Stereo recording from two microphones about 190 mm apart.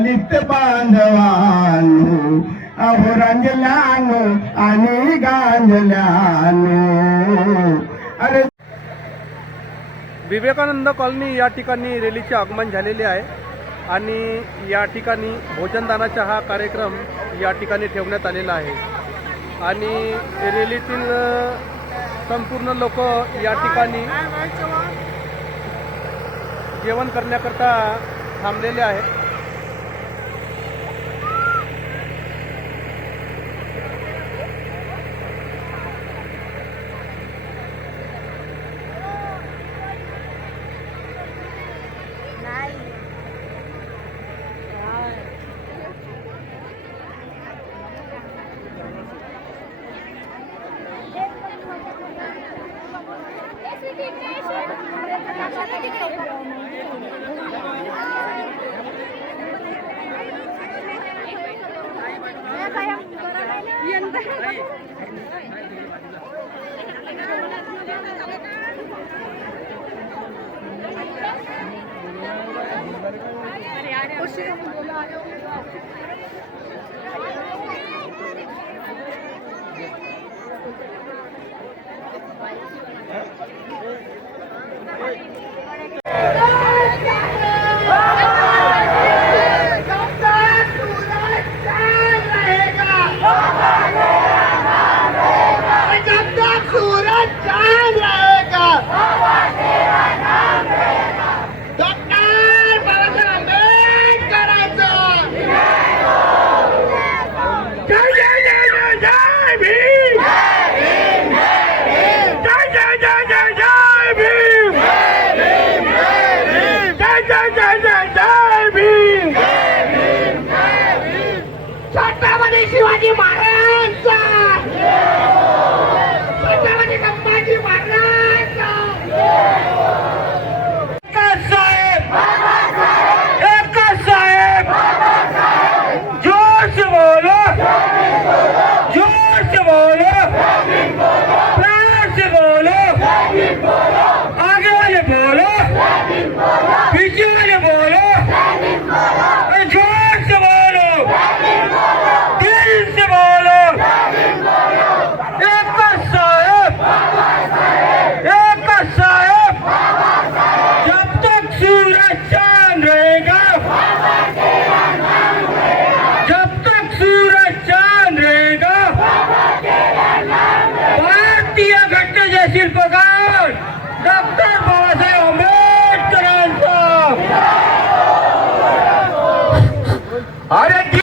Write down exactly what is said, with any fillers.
నిత్య బాంధవాను అహురంజలాను అని गांजल्यानु। अरे विवेकानंद कॉलनी या ठिकाणी रॅलीचे आगमन झालेले आहे आणि या ठिकाणी भोजनदानाचा हा कार्यक्रम या ठिकाणी ठेवण्यात आलेला आहे आणि रॅलीतील संपूर्ण लोक या ठिकाणी जेवण करण्याकरता थांबलेले आहेत। शिवाजी महाराजांचा छत्रपती संभाजी महाराजांचा साहेब एक साहेब जोश बोलो जोश बोलो प्यार से बोलो आगे वाले बोलो पीछे वाले बोलो जोश से बोलो शिल्पकार डॉक्टर बाबासाहेब आंबेडकरांचा। अरे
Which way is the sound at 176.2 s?
35° right (ahead or behind).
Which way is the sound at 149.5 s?
65° right (ahead or behind).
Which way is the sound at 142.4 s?
50° right (ahead or behind).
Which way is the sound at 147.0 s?
65° right (ahead or behind).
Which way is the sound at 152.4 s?
15° right (ahead or behind).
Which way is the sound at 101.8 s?
45° right (ahead or behind).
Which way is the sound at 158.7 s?
10° right (ahead or behind).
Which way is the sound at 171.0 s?
65° right (ahead or behind).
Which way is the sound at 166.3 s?
65° right (ahead or behind).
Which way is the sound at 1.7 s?
45° left (ahead or behind).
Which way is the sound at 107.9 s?
55° right (ahead or behind).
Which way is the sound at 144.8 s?
60° right (ahead or behind).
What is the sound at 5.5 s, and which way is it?
Carnatic music, 55° left (ahead or behind).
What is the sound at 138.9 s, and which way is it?
Crowd, 40° right (ahead or behind).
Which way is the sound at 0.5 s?
80° left.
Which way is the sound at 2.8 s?
50° left (ahead or behind).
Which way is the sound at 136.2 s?
10° right (ahead or behind).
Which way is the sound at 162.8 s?
45° right (ahead or behind).